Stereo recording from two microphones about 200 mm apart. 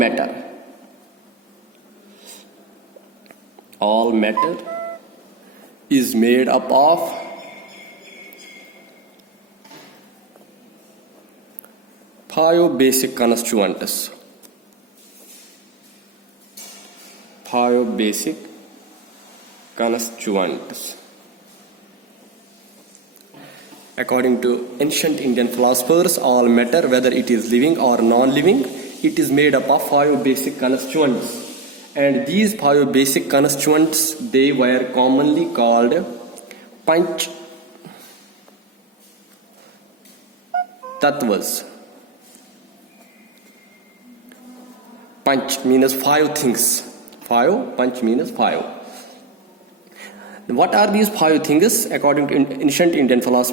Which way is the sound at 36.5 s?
50° right (ahead or behind).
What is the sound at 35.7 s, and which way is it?
A man's voice, 55° right (ahead or behind).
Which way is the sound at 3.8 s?
40° right (ahead or behind).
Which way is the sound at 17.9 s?
40° right (ahead or behind).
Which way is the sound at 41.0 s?
55° right (ahead or behind).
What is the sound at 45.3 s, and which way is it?
A man's voice, 50° right (ahead or behind).